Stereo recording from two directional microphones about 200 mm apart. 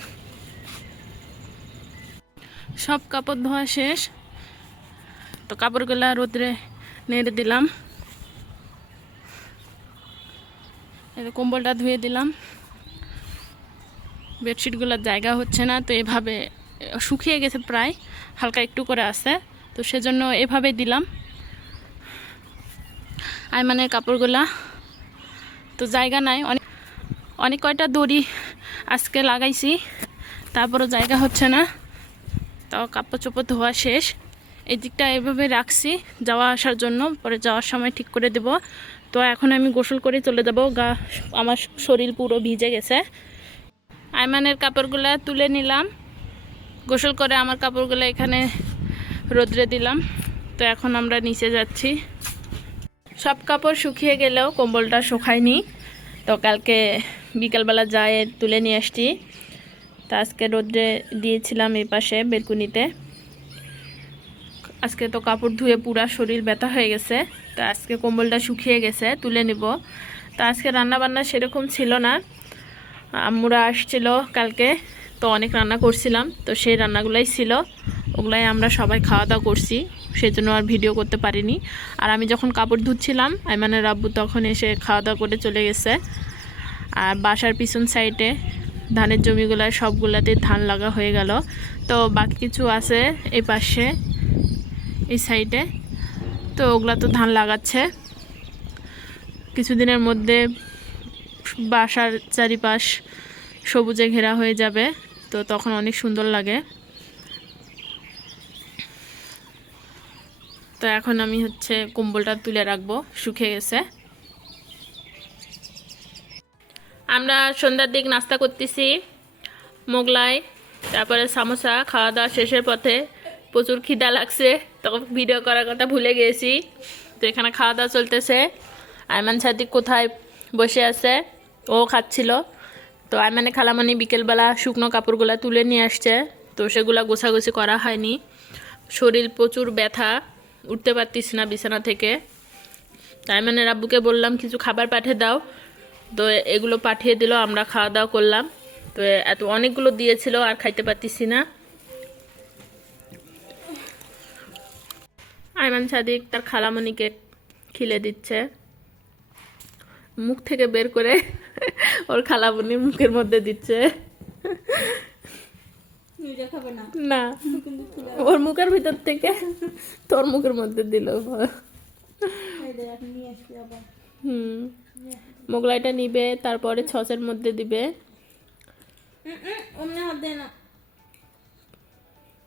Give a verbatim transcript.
সব কাপড় ধোয়া শেষ, তো কাপড়গুলা রোদ্রে নেড়ে দিলাম। এই কম্বলটা ধুয়ে দিলাম। বেডশিটগুলোর জায়গা হচ্ছে না, তো এভাবে শুকিয়ে গেছে, প্রায় হালকা একটু করে আছে, তো সেজন্য এভাবে দিলাম আইমানের কাপড়গুলা। তো জায়গা নাই, অনেক অনেক কয়টা দড়ি আজকে লাগাইছি, তারপরও জায়গা হচ্ছে না। তাও কাপড় চোপড় ধোয়া শেষ। এই দিকটা এভাবে রাখছি যাওয়া আসার জন্য, পরে যাওয়ার সময় ঠিক করে দেব। তো এখন আমি গোসল করে চলে যাব, গা আমার শরীর পুরো ভিজে গেছে। আইমানের কাপড়গুলা তুলে নিলাম, গোসল করে আমার কাপড়গুলো এখানে রোদ্রে দিলাম। তো এখন আমরা নিচে যাচ্ছি। সব কাপড় শুকিয়ে গেলেও কম্বলটা শুকায়নি, তো কালকে বিকালবেলা যায় তুলে নিয়ে আসছি। তো আজকে রোদ্রে দিয়েছিলাম এই পাশে বেলকুনিতে। আজকে তো কাপড় ধুয়ে পুরা শরীর ব্যথা হয়ে গেছে, তো আজকে কম্বলটা শুকিয়ে গেছে, তুলে নিব। তো আজকে রান্নাবান্না সেরকম ছিল না, আম্মুরা আসছিল কালকে, তো অনেক রান্না করছিলাম, তো সেই রান্নাগুলাই ছিল, ওগুলাই আমরা সবাই খাওয়া দাওয়া করছি, সেই জন্য আর ভিডিও করতে পারিনি। আর আমি যখন কাপড় ধুচ্ছিলাম আইমানের আব্বু তখন এসে খাওয়া দাওয়া করে চলে গেছে। আর বাসার পিছন সাইডে ধানের জমিগুলো সবগুলাতে ধান লাগা হয়ে গেল, তো বাকি কিছু আছে এই পাশে এই সাইডে, তো ওগুলা তো ধান লাগাচ্ছে। কিছুদিনের মধ্যে বাসার চারিপাশ সবুজে ঘেরা হয়ে যাবে, তো তখন অনেক সুন্দর লাগে। তো এখন আমি হচ্ছে কম্বলটা তুলে রাখবো, শুকিয়ে গেছে। আমরা সন্ধ্যার দিক নাস্তা করতেছি, মোগলাই, তারপরে সামোসা। খাওয়া দাওয়া শেষের পথে প্রচুর খিদা লাগছে, তখন ভিডিও করার কথা ভুলে গেছি। তো এখানে খাওয়া দাওয়া চলতেছে। আইমান সাদিক কোথায় বসে আছে, ও খাচ্ছিল। তো আইমানে খালামণি বিকেলবেলা শুকনো কাপড়গুলো তুলে নিয়ে আসছে, তো সেগুলো গোছাগুছি করা হয়নি। শরীর প্রচুর ব্যথা, উঠতে পারতিস না বিছানা থেকে। আইমানের আব্বুকে বললাম কিছু খাবার পাঠিয়ে দাও, তো এগুলো পাঠিয়ে দিল, আমরা খাওয়া দাওয়া করলাম। তো এত অনেকগুলো দিয়েছিল, আর খাইতে পারতিছি না। আইমান সাদিক তার খালামণিকে খিলে দিচ্ছে, মুখ থেকে বের করে ওর খালামণির মুখের মধ্যে দিচ্ছে। না, ওর মুখের ভিতর থেকে তোর মুখের মধ্যে দিল। হুম, মোগলাইটা নিবে, তারপরে ছসের মধ্যে দিবে।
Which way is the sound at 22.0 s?
10° left (ahead or behind).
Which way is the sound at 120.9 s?
Centre (ahead or behind).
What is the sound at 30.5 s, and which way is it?
Speech, 15° right (ahead or behind).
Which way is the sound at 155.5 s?
5° left (ahead or behind).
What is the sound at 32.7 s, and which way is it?
A woman's voice, centre (ahead or behind).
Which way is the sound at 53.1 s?
Centre (ahead or behind).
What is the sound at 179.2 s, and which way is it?
A woman's voice, 10° left (ahead or behind).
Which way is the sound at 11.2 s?
10° right (ahead or behind).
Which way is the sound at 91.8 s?
5° left (ahead or behind).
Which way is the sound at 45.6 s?
5° right (ahead or behind).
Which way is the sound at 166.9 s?
5° left (ahead or behind).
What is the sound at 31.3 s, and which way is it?
Speech, 10° left (ahead or behind).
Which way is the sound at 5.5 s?
5° left (ahead or behind).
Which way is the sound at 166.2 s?
15° left (ahead or behind).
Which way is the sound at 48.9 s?
5° right (ahead or behind).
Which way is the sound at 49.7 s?
20° right (ahead or behind).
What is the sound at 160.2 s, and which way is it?
A woman's voice, 10° left (ahead or behind).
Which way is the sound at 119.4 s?
Centre (ahead or behind).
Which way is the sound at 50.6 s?
Centre (ahead or behind).